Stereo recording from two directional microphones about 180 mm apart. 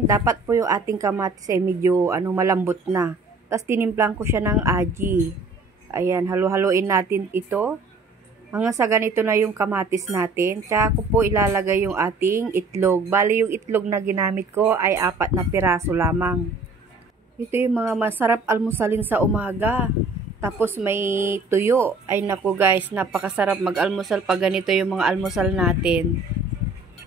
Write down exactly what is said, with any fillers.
Dapat po yung ating kamatis ay medyo ano, malambot na. Tapos tinimplang ko siya ng aji. Ayan, halo-haloin natin ito. Hanggang sa ganito na yung kamatis natin. Tsaka ko po ilalagay yung ating itlog. Bali yung itlog na ginamit ko ay apat na piraso lamang. Ito yung mga masarap almusalin sa umaga. Tapos may tuyo. Ay naku guys, napakasarap mag-almusal pag ganito yung mga almusal natin.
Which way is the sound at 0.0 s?
20° right (ahead or behind).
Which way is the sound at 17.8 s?
10° right (ahead or behind).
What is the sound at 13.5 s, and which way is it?
Speech, 15° right (ahead or behind).